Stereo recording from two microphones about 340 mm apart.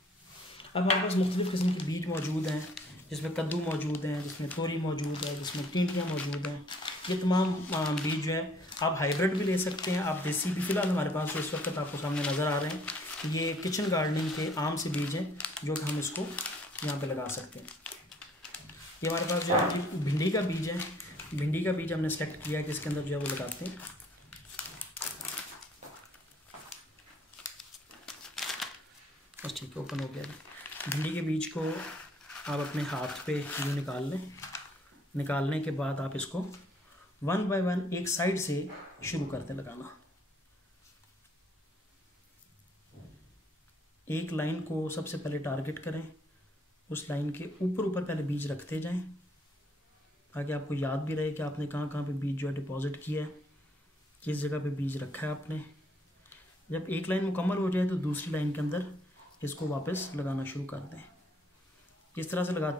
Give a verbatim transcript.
अब हमारे पास मुख्तलिफ़ किस्म के बीज मौजूद हैं, जिसमें कद्दू मौजूद हैं, जिसमें तोरी मौजूद है, जिसमें टिंडियाँ मौजूद हैं। ये तमाम बीज जो है आप हाइब्रिड भी ले सकते हैं, आप देसी भी। फ़िलहाल हमारे पास जो इस वक्त आपको सामने नज़र आ रहे हैं ये किचन गार्डनिंग के आम से बीज हैं जो कि हम इसको यहाँ पे लगा सकते हैं। ये हमारे पास जो है भिंडी का बीज है, भिंडी का बीज हमने सेलेक्ट किया है कि इसके अंदर जो है वो लगाते हैं। बस ठीक है, ओपन हो गया। भिंडी के बीज को आप अपने हाथ पे यूँ निकाल लें। निकालने के बाद आप इसको वन बाय वन एक साइड से शुरू करते लगाना। एक लाइन को सबसे पहले टारगेट करें, उस लाइन के ऊपर ऊपर पहले बीज रखते जाएं ताकि आपको याद भी रहे कि आपने कहाँ कहाँ पे बीज जो है डिपॉजिट किया है, किस जगह पे बीज रखा है आपने। जब एक लाइन मुकम्मल हो जाए तो दूसरी लाइन के अंदर इसको वापस लगाना शुरू कर दें। इस तरह से लगाते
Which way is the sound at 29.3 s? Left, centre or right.
Centre.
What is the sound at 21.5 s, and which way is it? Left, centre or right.
Speech, centre.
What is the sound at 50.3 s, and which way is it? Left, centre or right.
Speech, centre.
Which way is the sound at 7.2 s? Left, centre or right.
Centre.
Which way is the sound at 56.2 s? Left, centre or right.
Centre.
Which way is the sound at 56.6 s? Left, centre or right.
Centre.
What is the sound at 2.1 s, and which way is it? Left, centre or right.
Speech, centre.